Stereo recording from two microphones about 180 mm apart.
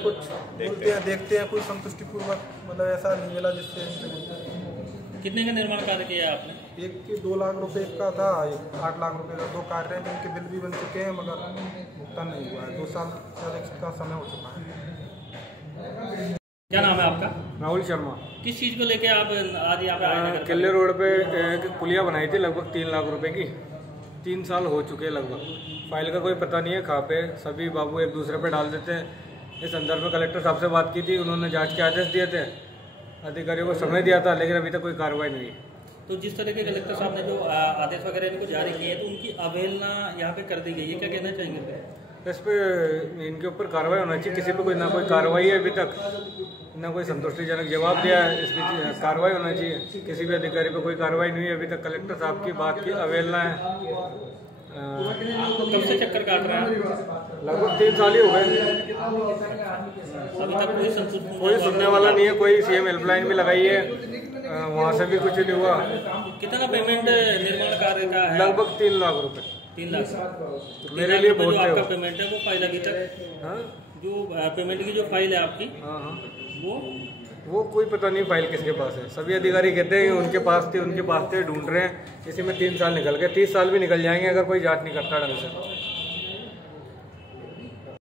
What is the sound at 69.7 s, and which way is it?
A man's voice, 55° right (ahead or behind).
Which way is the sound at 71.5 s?
55° right (ahead or behind).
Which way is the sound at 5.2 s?
50° right (ahead or behind).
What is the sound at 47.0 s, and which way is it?
A man's voice, centre (ahead or behind).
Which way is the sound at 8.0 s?
5° right (ahead or behind).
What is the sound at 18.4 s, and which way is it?
A man's voice, 55° right (ahead or behind).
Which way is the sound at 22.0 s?
Centre (ahead or behind).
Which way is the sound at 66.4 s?
55° right (ahead or behind).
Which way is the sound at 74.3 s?
55° right (ahead or behind).